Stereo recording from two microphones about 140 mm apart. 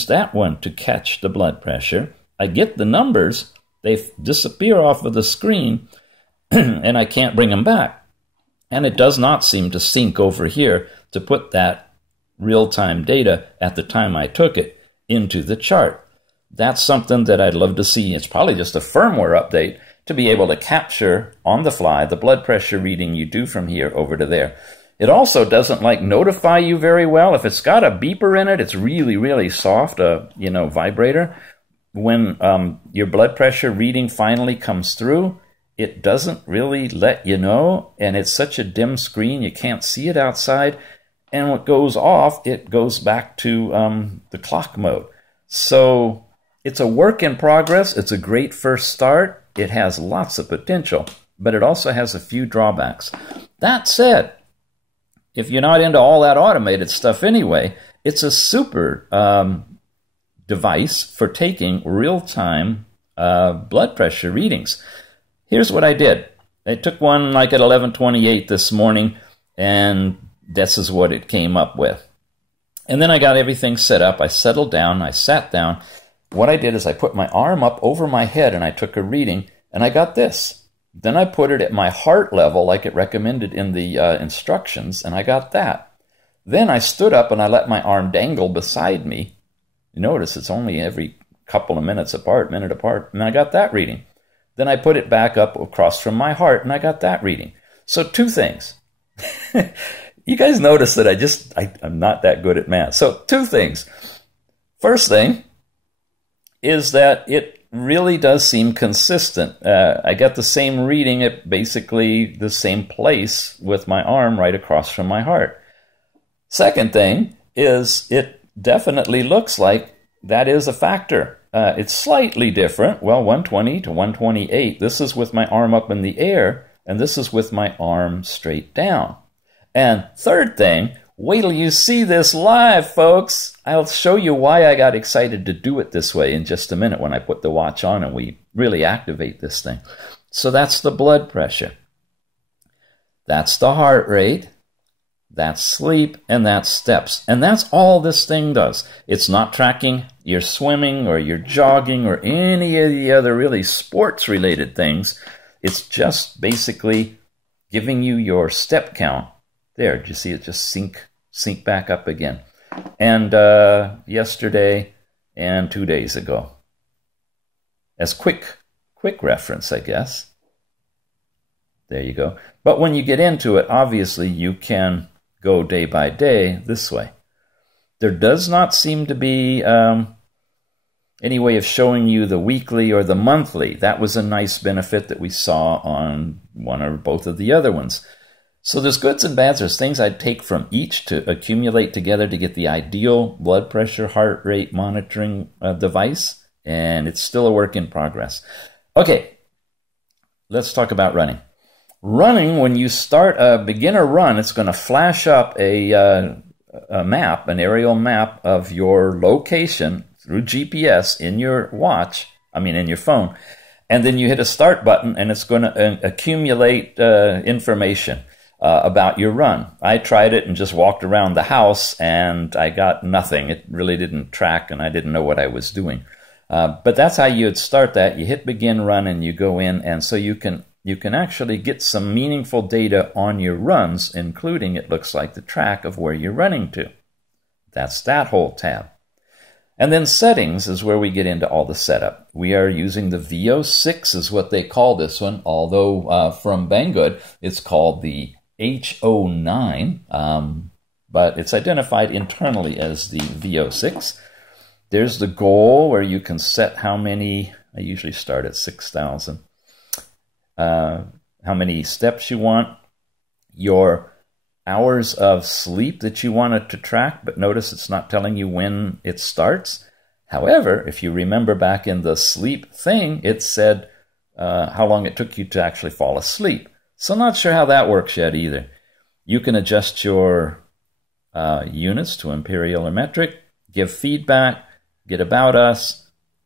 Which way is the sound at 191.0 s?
30° right (ahead or behind).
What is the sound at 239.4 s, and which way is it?
Speech, 20° right (ahead or behind).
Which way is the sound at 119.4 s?
20° right (ahead or behind).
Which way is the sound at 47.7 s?
20° right (ahead or behind).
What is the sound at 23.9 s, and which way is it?
Speech, 25° right (ahead or behind).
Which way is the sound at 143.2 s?
30° right (ahead or behind).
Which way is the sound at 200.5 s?
30° right (ahead or behind).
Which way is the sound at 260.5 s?
25° right (ahead or behind).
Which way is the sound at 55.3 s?
35° right (ahead or behind).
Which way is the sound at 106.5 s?
25° right (ahead or behind).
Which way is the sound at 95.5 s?
20° right (ahead or behind).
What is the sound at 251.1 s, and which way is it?
Speech, 30° right (ahead or behind).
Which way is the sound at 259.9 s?
25° right (ahead or behind).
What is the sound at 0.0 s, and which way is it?
Speech, 40° right (ahead or behind).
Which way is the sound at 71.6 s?
30° right (ahead or behind).